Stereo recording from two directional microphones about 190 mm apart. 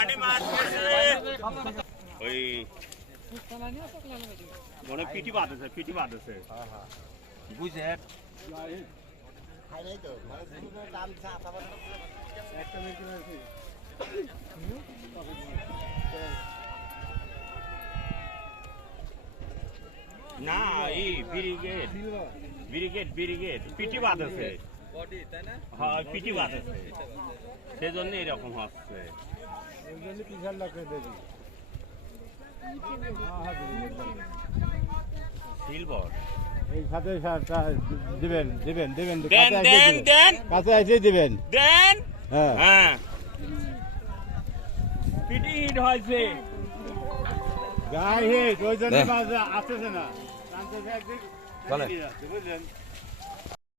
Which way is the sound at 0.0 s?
25° right (ahead or behind).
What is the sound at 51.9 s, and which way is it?
Speech, 55° right (ahead or behind).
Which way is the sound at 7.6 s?
55° right (ahead or behind).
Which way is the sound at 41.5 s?
35° right (ahead or behind).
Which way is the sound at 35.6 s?
55° right (ahead or behind).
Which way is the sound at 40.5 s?
40° left (ahead or behind).